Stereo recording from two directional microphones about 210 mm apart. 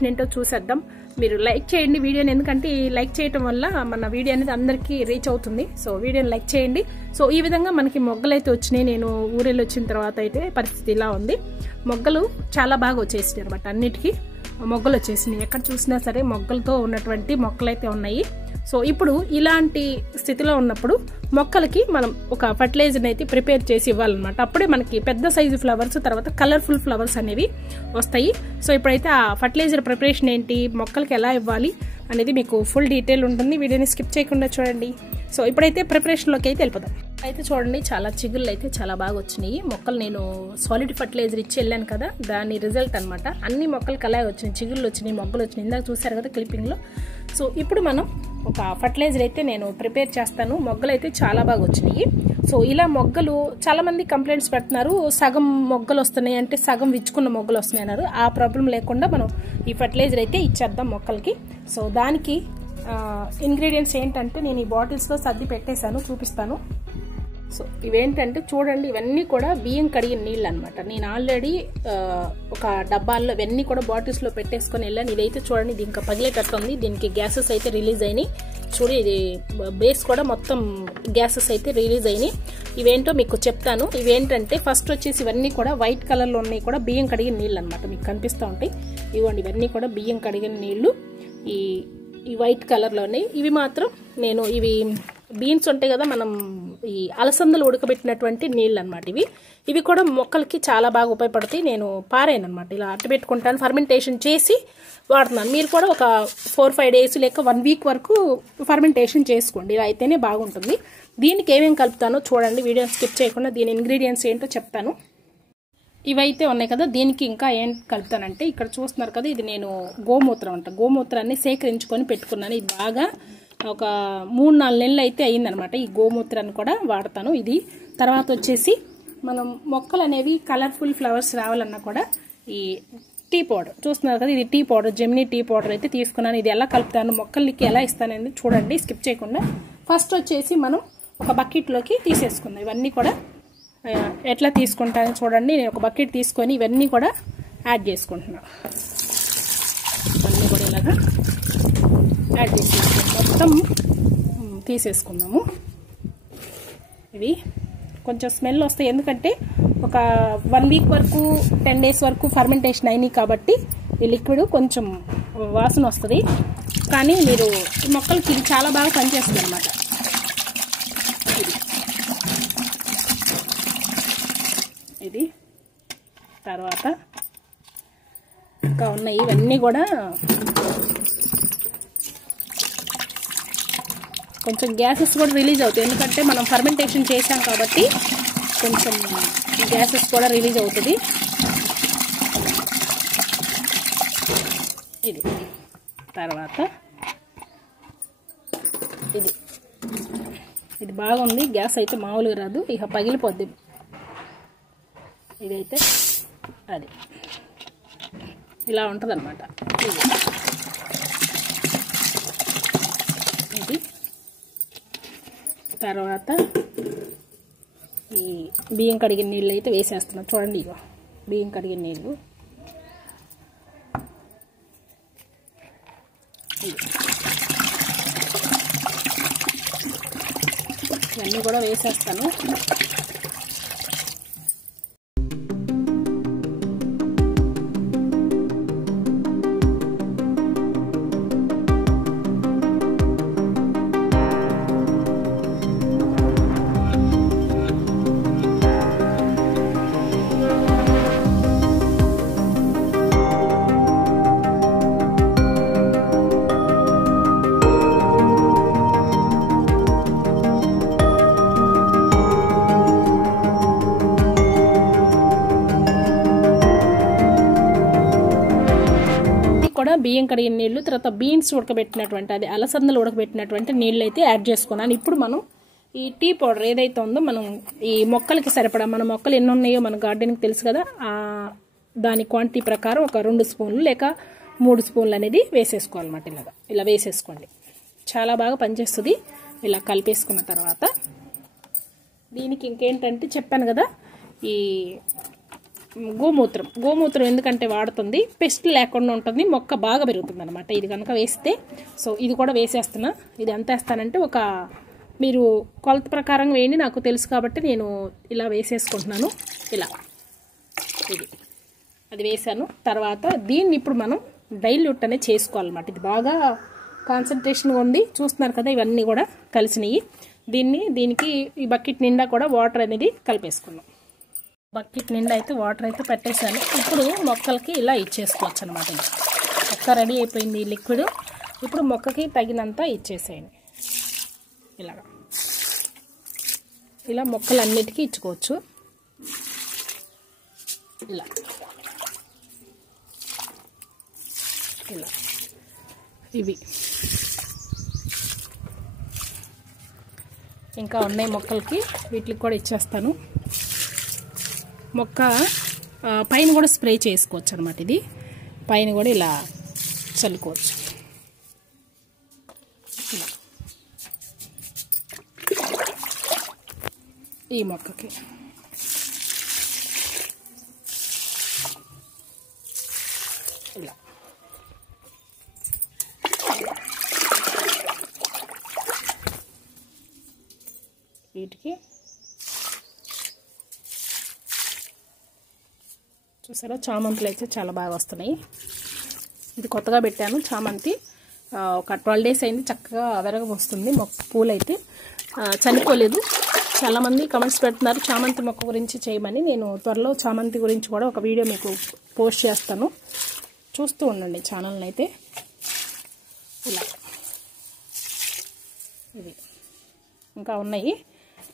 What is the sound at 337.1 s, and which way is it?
Speech, centre (ahead or behind).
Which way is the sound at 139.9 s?
20° left (ahead or behind).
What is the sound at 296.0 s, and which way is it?
A woman's voice, centre (ahead or behind).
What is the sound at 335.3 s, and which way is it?
Water, 15° left (ahead or behind).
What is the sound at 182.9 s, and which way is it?
Speech, 10° right (ahead or behind).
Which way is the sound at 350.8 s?
Centre (ahead or behind).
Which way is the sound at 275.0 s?
15° left (ahead or behind).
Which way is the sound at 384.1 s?
Centre (ahead or behind).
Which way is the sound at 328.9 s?
10° left (ahead or behind).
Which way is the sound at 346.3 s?
50° right (ahead or behind).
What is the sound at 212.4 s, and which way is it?
Sewing machine, 10° right (ahead or behind).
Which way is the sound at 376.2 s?
5° right (ahead or behind).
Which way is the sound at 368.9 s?
Centre (ahead or behind).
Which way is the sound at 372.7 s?
Centre (ahead or behind).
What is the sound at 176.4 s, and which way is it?
Speech, 5° right (ahead or behind).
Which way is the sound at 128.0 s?
20° right (ahead or behind).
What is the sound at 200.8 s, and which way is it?
Speech, 10° right (ahead or behind).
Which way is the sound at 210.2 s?
15° right (ahead or behind).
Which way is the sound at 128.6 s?
15° left (ahead or behind).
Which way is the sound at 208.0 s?
Centre (ahead or behind).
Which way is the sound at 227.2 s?
10° right (ahead or behind).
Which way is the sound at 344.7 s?
10° left (ahead or behind).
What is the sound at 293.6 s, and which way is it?
A woman's voice, 10° left (ahead or behind).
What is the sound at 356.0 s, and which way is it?
A woman's voice, 40° right (ahead or behind).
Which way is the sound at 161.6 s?
20° right (ahead or behind).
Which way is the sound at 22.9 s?
Centre (ahead or behind).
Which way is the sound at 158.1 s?
5° right (ahead or behind).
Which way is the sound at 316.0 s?
15° left (ahead or behind).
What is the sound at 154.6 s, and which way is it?
A woman's voice, centre (ahead or behind).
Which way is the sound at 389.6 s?
5° right (ahead or behind).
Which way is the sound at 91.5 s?
Centre (ahead or behind).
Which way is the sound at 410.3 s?
5° right (ahead or behind).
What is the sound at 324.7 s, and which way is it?
Speech, centre (ahead or behind).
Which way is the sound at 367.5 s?
20° right (ahead or behind).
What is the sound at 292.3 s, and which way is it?
A woman's voice, 25° left (ahead or behind).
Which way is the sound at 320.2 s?
5° left (ahead or behind).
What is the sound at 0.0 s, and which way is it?
A woman's voice, 5° left (ahead or behind).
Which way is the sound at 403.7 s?
20° right (ahead or behind).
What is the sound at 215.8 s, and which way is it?
Speech, 5° left (ahead or behind).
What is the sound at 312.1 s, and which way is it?
Speech, centre (ahead or behind).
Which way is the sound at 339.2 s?
10° left (ahead or behind).